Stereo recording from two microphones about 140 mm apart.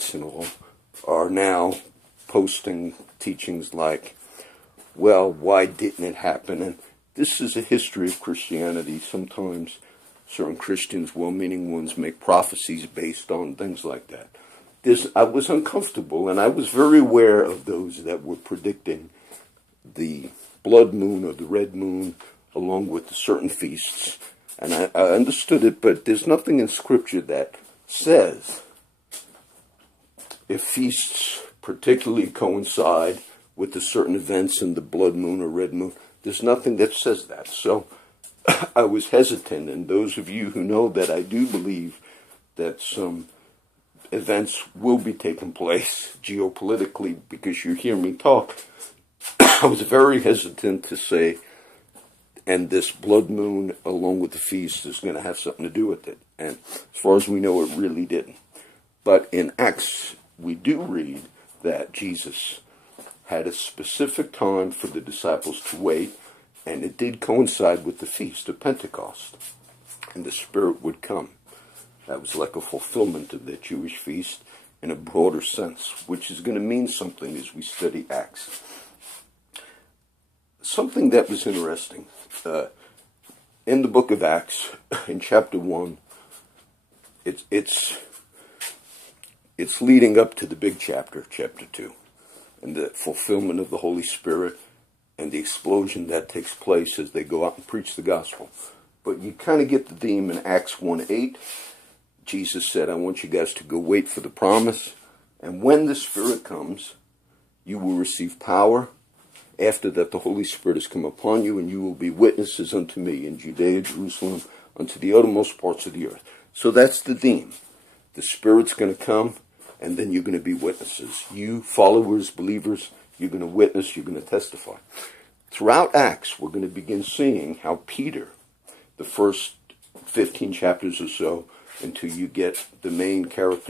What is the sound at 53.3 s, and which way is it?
Speech, 10° left (ahead or behind).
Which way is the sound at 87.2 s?
15° left (ahead or behind).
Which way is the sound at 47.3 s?
15° left (ahead or behind).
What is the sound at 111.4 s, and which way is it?
Speech, 20° left (ahead or behind).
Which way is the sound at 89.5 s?
15° left (ahead or behind).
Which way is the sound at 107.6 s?
15° left (ahead or behind).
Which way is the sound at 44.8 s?
15° left (ahead or behind).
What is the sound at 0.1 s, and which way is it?
Speech, 20° left (ahead or behind).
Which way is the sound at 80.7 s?
5° left (ahead or behind).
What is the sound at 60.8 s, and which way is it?
Speech, 10° left (ahead or behind).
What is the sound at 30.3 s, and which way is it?
Speech, 15° left (ahead or behind).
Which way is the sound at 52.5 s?
20° left (ahead or behind).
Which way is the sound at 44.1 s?
15° left (ahead or behind).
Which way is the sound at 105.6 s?
Centre (ahead or behind).